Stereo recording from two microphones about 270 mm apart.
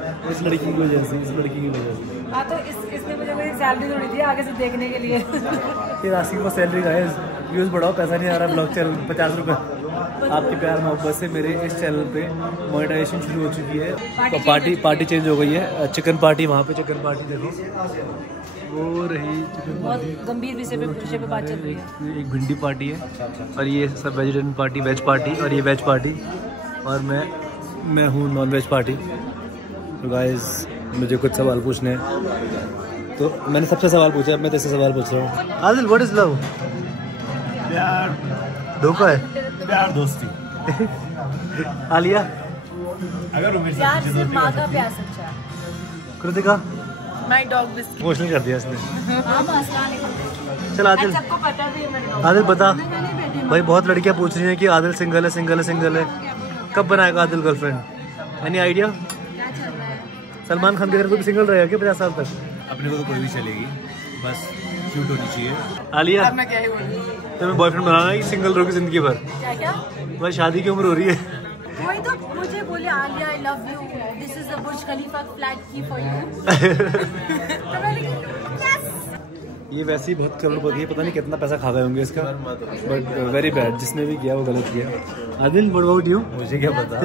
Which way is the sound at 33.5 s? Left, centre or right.
Centre.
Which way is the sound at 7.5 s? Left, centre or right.
Centre.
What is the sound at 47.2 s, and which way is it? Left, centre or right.
Speech, left.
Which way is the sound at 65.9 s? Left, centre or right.
Centre.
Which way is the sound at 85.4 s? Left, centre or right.
Right.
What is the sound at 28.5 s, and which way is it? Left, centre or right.
A man's voice, centre.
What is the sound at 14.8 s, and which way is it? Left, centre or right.
A man's voice, centre.